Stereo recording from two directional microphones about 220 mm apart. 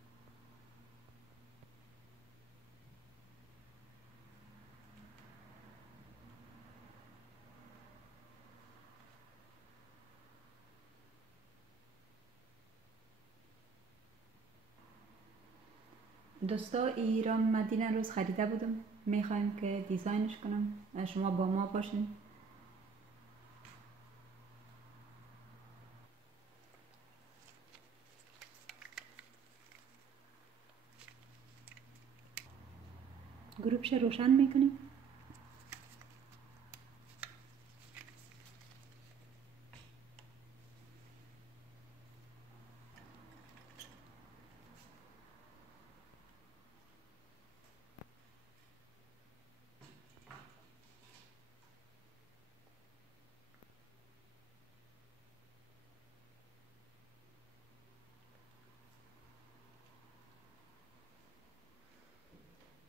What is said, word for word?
دوستا ایران مدینه روز خریده بودم، میخوایم که دیزاینش کنم، شما با ما باشین. گروپش روشن میکنیم.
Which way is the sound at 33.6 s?
25° right (ahead or behind).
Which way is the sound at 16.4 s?
30° right (ahead or behind).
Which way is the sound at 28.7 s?
Centre (ahead or behind).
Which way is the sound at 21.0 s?
30° right (ahead or behind).